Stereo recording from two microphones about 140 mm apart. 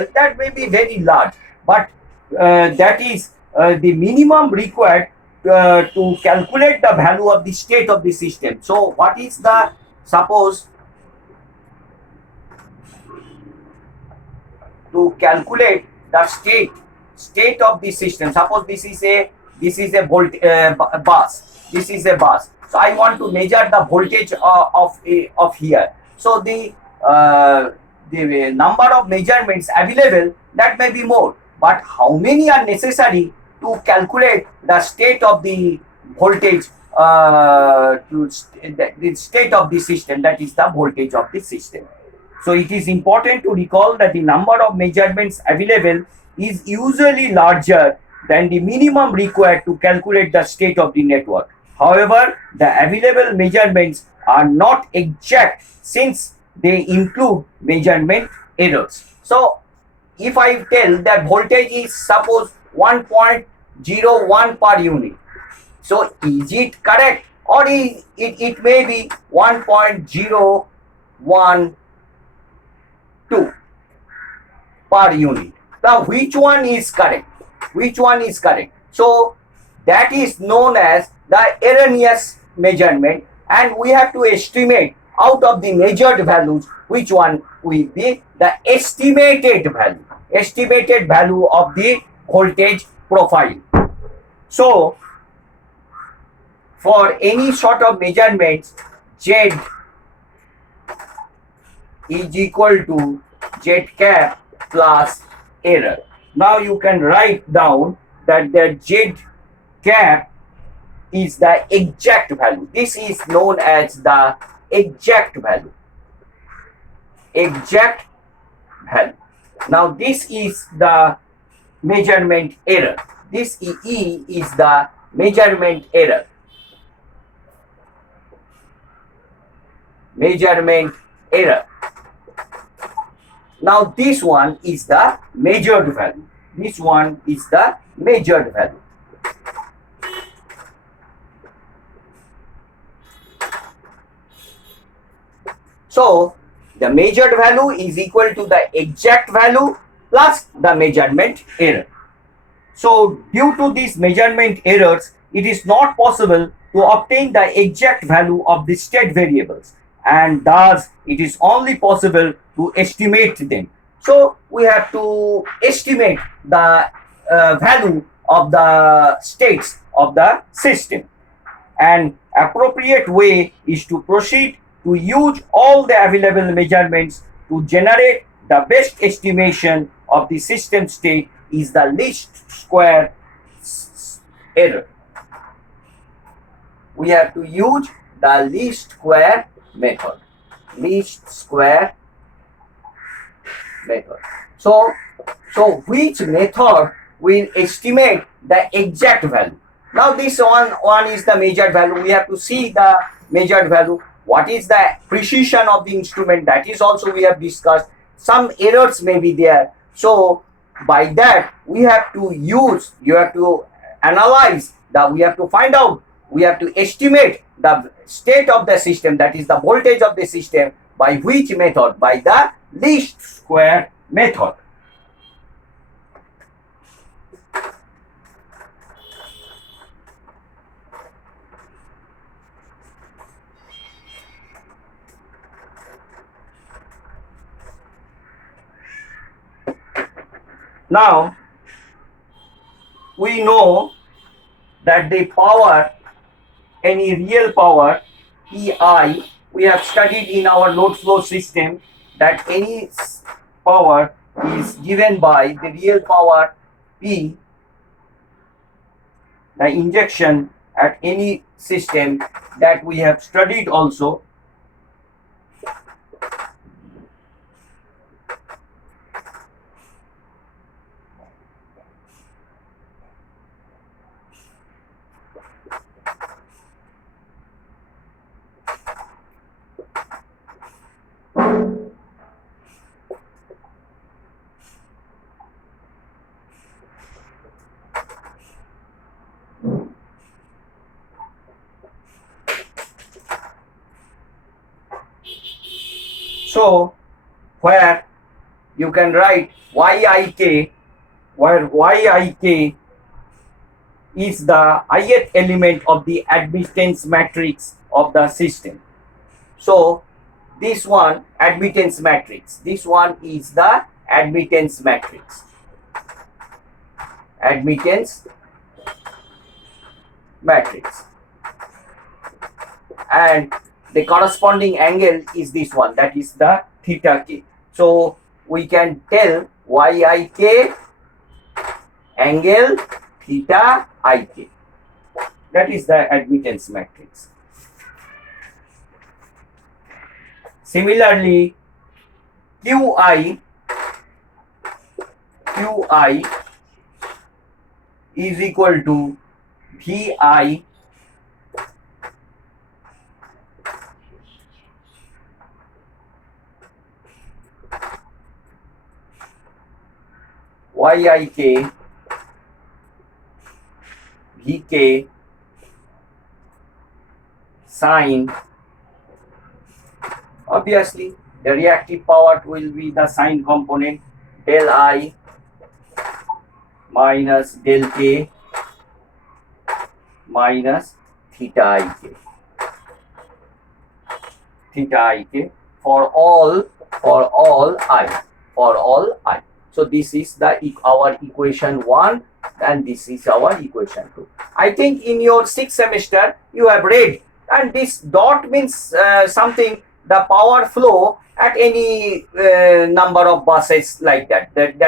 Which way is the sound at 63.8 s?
30° right (ahead or behind).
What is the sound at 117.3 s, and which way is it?
A woman's voice, 20° right (ahead or behind).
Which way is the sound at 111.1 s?
25° right (ahead or behind).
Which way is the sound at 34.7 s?
30° right (ahead or behind).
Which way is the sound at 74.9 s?
25° right (ahead or behind).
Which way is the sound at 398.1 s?
30° right (ahead or behind).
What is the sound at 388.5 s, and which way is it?
Speech, 35° right (ahead or behind).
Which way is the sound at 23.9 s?
30° right (ahead or behind).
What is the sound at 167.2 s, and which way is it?
Speech, 30° right (ahead or behind).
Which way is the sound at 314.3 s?
25° right (ahead or behind).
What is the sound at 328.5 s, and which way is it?
Speech, 25° right (ahead or behind).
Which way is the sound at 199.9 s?
30° right (ahead or behind).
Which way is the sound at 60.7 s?
25° right (ahead or behind).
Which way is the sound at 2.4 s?
25° right (ahead or behind).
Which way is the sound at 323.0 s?
20° right (ahead or behind).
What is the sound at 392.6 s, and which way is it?
Speech, 25° right (ahead or behind).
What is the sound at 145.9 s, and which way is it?
Speech, 30° right (ahead or behind).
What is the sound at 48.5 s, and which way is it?
Speech, 20° right (ahead or behind).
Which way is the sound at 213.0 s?
30° right (ahead or behind).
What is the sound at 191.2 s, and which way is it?
Speech, 25° right (ahead or behind).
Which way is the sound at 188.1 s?
25° right (ahead or behind).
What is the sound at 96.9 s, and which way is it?
A woman's voice, 25° right (ahead or behind).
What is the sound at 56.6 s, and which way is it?
Speech, 25° right (ahead or behind).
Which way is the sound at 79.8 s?
30° right (ahead or behind).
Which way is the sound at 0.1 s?
30° right (ahead or behind).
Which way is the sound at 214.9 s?
30° right (ahead or behind).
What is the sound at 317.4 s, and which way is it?
Speech, 30° right (ahead or behind).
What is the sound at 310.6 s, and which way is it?
Speech, 30° right (ahead or behind).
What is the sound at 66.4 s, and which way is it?
Speech, 30° right (ahead or behind).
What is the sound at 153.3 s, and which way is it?
Speech, 20° right (ahead or behind).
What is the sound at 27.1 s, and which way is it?
Speech, 30° right (ahead or behind).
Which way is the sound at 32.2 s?
30° right (ahead or behind).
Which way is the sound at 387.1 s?
25° right (ahead or behind).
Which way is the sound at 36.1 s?
30° right (ahead or behind).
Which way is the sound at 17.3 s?
30° right (ahead or behind).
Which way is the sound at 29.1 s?
30° right (ahead or behind).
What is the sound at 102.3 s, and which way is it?
A woman's voice, 25° right (ahead or behind).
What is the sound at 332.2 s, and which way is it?
Speech, 20° right (ahead or behind).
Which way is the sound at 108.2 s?
20° right (ahead or behind).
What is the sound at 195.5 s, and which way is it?
Speech, 25° right (ahead or behind).